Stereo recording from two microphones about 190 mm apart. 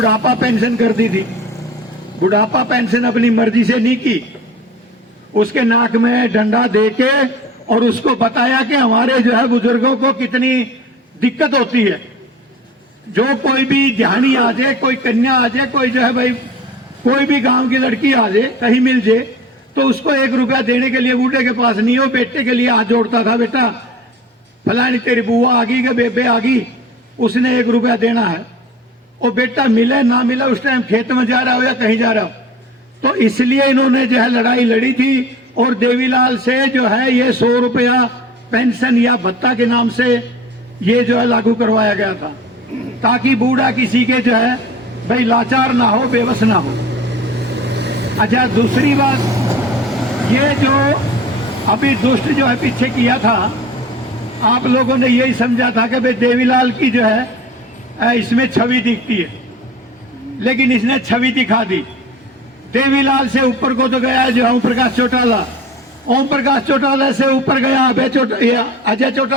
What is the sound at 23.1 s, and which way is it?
A man's voice, 55° right (ahead or behind).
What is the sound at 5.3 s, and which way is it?
A man's voice, 50° right (ahead or behind).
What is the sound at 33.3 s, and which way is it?
A man's voice, 50° right (ahead or behind).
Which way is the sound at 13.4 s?
50° right (ahead or behind).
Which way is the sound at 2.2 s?
60° right (ahead or behind).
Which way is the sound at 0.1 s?
55° right (ahead or behind).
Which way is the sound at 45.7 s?
60° right (ahead or behind).